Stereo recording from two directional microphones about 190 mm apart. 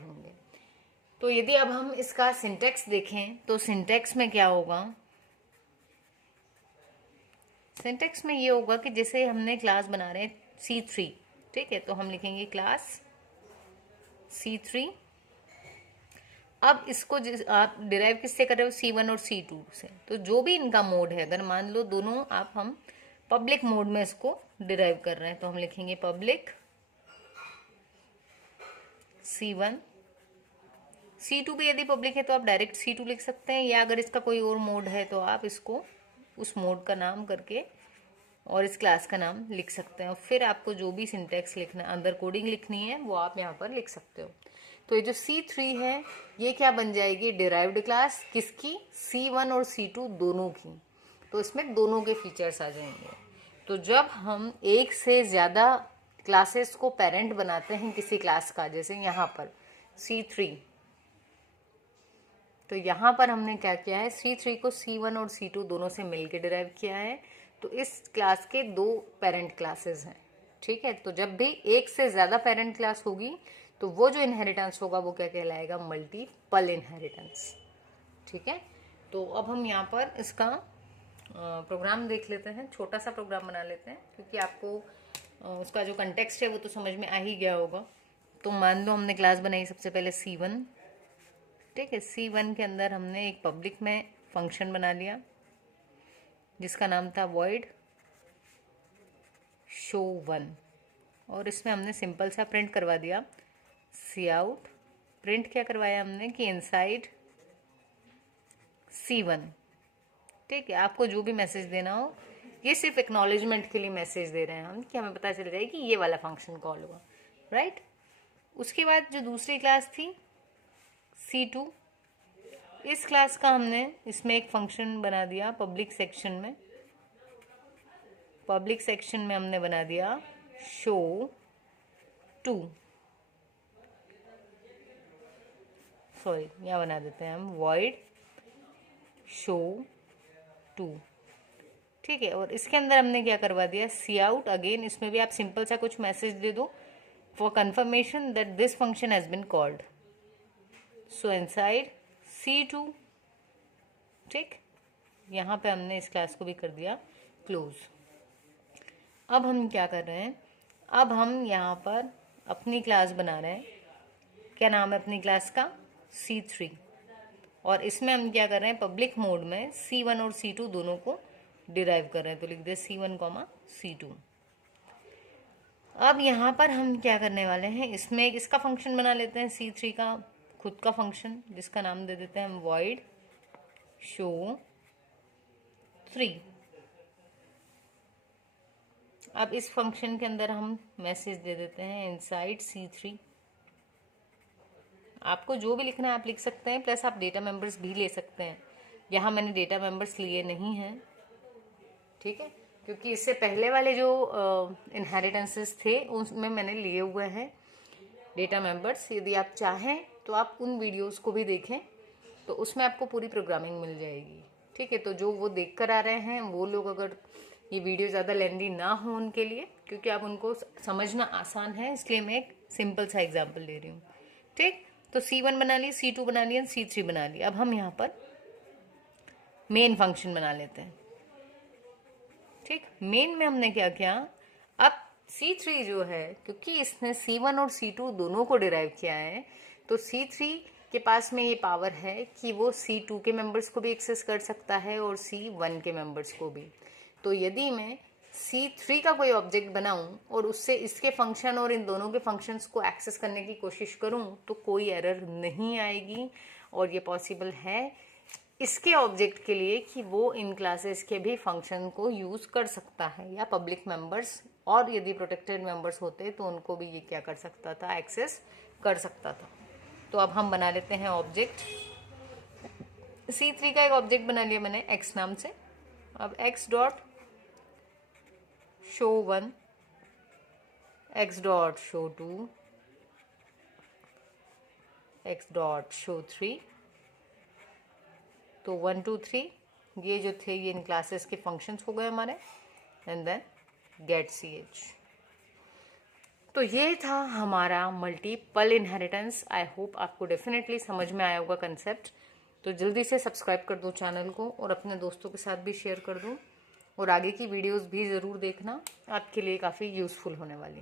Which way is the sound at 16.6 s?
45° right (ahead or behind).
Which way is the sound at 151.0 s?
35° right (ahead or behind).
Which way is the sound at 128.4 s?
35° right (ahead or behind).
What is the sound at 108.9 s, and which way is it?
A woman's voice, 50° right (ahead or behind).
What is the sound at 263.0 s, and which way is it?
A woman's voice, 20° right (ahead or behind).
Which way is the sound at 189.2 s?
30° right (ahead or behind).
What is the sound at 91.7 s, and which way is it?
A woman's voice, 50° right (ahead or behind).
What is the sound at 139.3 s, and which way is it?
A woman's voice, 35° right (ahead or behind).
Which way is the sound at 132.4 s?
35° right (ahead or behind).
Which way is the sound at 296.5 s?
15° right (ahead or behind).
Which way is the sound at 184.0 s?
35° right (ahead or behind).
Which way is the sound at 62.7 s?
10° right (ahead or behind).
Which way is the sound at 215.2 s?
20° right (ahead or behind).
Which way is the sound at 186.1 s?
35° right (ahead or behind).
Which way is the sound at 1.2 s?
30° right (ahead or behind).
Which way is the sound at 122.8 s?
35° right (ahead or behind).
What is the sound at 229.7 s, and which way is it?
A woman's voice, 40° right (ahead or behind).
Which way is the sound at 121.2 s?
40° right (ahead or behind).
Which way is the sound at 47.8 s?
20° right (ahead or behind).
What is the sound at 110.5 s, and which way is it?
A woman's voice, 50° right (ahead or behind).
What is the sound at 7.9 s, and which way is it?
A woman's voice, 45° right (ahead or behind).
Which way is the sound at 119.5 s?
40° right (ahead or behind).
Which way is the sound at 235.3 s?
25° right (ahead or behind).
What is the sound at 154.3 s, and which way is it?
A woman's voice, 35° right (ahead or behind).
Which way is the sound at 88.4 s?
55° right (ahead or behind).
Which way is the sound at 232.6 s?
35° right (ahead or behind).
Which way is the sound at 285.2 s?
20° right (ahead or behind).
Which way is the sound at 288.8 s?
20° right (ahead or behind).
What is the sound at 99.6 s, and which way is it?
A woman's voice, 50° right (ahead or behind).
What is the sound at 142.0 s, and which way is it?
A woman's voice, 35° right (ahead or behind).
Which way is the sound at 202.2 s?
20° right (ahead or behind).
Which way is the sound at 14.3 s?
45° right (ahead or behind).